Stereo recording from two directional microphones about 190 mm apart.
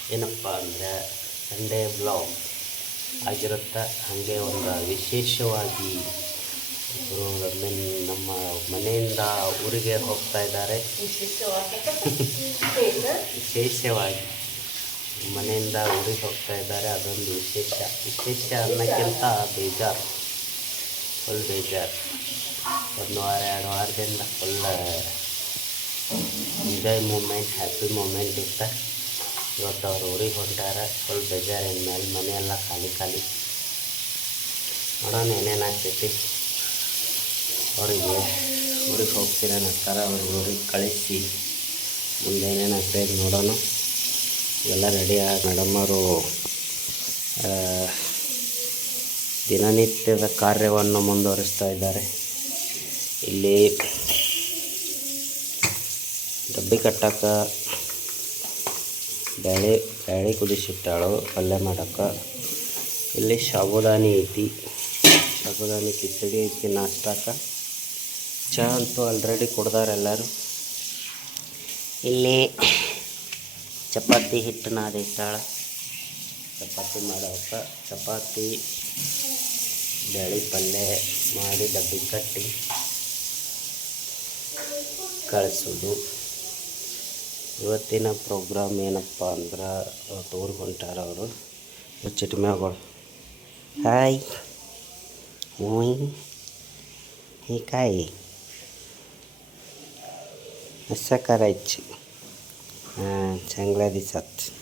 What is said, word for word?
ಏನಪ್ಪ ಅಂದರೆ Sunday vlog ಆಗಿರುತ್ತೆ. ಹಾಗೆ ಒಂದು ವಿಶೇಷವಾಗಿ ಒಬ್ಬರು ಮೀನ್ ನಮ್ಮ ಮನೆಯಿಂದ ಊರಿಗೆ ಹೋಗ್ತಾ ಇದ್ದಾರೆ. ವಿಶೇಷವಾಗಿ ಮನೆಯಿಂದ ಊರಿಗೆ ಹೋಗ್ತಾ ಇದ್ದಾರೆ. ಅದೊಂದು ವಿಶೇಷ ವಿಶೇಷ ಅನ್ನೋಕ್ಕಿಂತ ಬೇಜಾರು, ಫುಲ್ ಬೇಜಾರು. ಒಂದು ವಾರ ಎರಡು ವಾರದಿಂದ full enjoy moment, happy moment ಇತ್ತು. ಇವತ್ತು ಅವ್ರು ಊರಿಗೆ ಹೊಂಟಾರ. ಫುಲ್ ಬೇಜಾರು. ಇನ್ಮೇಲೆ ಮನೆಯೆಲ್ಲ ಖಾಲಿ ಖಾಲಿ. ನೋಡೋಣ ಏನೇನಾಗ್ತೈತಿ. ಅವರಿಗೆ ಊರಿಗೆ ಹೋಗ್ತೀನಿ ಅನ್ನತ್ತರ. ಅವ್ರಿಗೆ ಊರಿಗೆ ಕಳಿಸಿ ಮುಂದೆ ಏನೇನಾಗ್ತೈತೆ ನೋಡೋಣ. ಎಲ್ಲ ರೆಡಿ ಆಗಿ ಮೇಡಮ್ಮವರು ದಿನನಿತ್ಯದ ಕಾರ್ಯವನ್ನು ಮುಂದುವರಿಸ್ತಾ ಇದ್ದಾರೆ. ಇಲ್ಲಿ ಡಬ್ಬಿ ಕಟ್ಟಕ್ಕೆ ಬೇಳೆ ಬೇಳೆ ಕುದಿಸಿಟ್ಟಾಳು, ಪಲ್ಯ ಮಾಡೋಕ್ಕೆ. ಇಲ್ಲಿ ಸಾಬುದಾನಿ ಐತಿ, ಸಾಬುದಾನಿ ಕಿಚಡಿ ಐತಿ ನಾಷ್ಟಕ್ಕೆ. ಚಹಾ ಅಂತೂ ಆಲ್ರೆಡಿ ಕುಡ್ದಾರೆ ಎಲ್ಲರೂ. ಇಲ್ಲಿ ಚಪಾತಿ ಹಿಟ್ಟು ನಾದಿಟ್ಟಾಳ, ಚಪಾತಿ ಮಾಡೋಕೆ. ಚಪಾತಿ ಬೇಳೆ ಪಲ್ಯ ಮಾಡಿ ಡಬ್ಬಿ ಕಟ್ಟಿ ಕಳಿಸೋದು. ಇವತ್ತಿನ ಪ್ರೋಗ್ರಾಮ್ ಏನಪ್ಪ ಅಂದ್ರೆ ಊರಿಗೆ ಹೊಂಟಾರ ಅವರು ಚಿಟ್ಮ್ಯಾಗಳು. ಹಾಯ್ ಮೂಯ್ ही काय असं करायची. हां चांगल्या दिसत.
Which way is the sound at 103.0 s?
5° right (ahead or behind).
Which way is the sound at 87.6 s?
Centre (ahead or behind).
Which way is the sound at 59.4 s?
5° left (ahead or behind).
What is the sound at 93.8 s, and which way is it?
Speech, centre (ahead or behind).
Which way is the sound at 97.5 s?
5° left (ahead or behind).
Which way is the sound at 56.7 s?
5° right (ahead or behind).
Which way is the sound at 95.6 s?
10° right (ahead or behind).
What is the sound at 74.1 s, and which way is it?
Speech, 5° right (ahead or behind).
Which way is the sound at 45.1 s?
10° right (ahead or behind).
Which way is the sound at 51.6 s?
10° left (ahead or behind).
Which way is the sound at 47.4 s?
10° right (ahead or behind).